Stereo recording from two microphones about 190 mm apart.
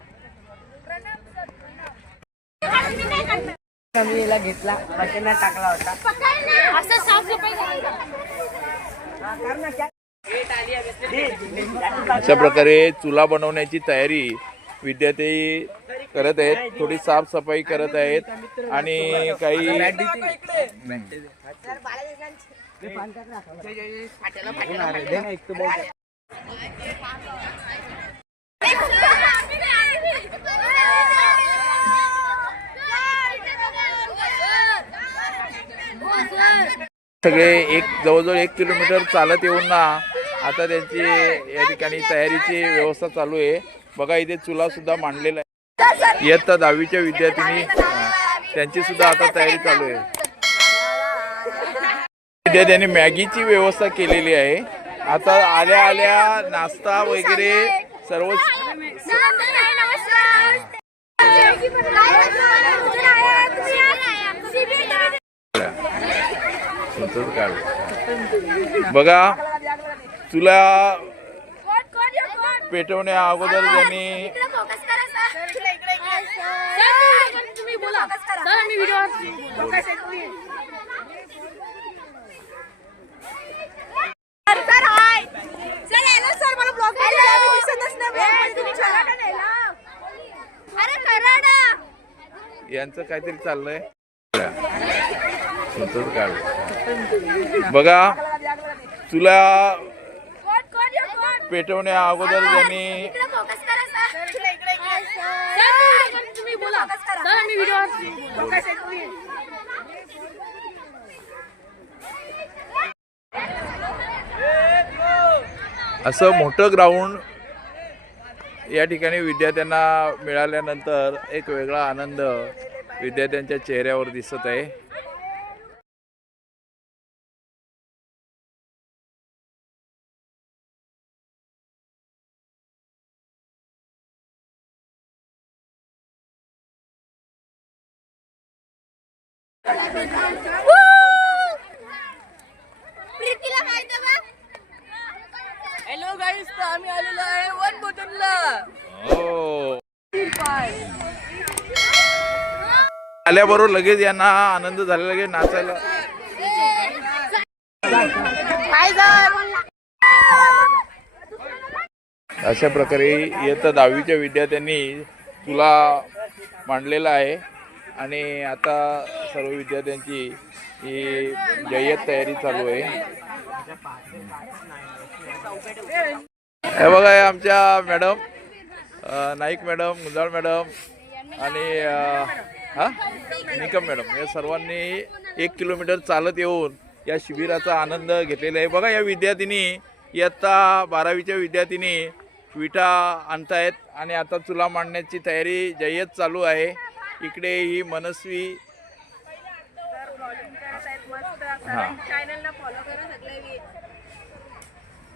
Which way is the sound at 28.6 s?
35° right (ahead or behind).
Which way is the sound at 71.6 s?
50° right (ahead or behind).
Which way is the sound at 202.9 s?
35° left (ahead or behind).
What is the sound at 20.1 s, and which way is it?
A man's voice, 25° right (ahead or behind).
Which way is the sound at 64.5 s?
10° left (ahead or behind).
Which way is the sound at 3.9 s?
30° left (ahead or behind).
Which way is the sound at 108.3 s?
65° right (ahead or behind).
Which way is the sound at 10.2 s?
45° left (ahead or behind).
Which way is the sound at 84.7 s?
10° right (ahead or behind).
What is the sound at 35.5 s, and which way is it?
Chatter, 65° left (ahead or behind).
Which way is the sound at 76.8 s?
35° left (ahead or behind).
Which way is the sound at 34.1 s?
45° left (ahead or behind).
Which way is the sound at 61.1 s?
50° left (ahead or behind).